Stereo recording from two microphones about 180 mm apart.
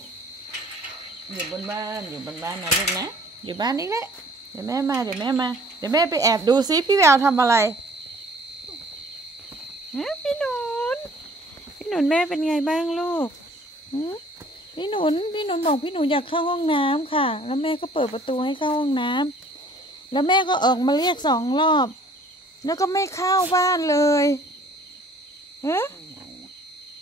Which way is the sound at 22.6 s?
20° left (ahead or behind).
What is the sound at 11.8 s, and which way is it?
Speech, centre (ahead or behind).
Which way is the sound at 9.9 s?
Centre (ahead or behind).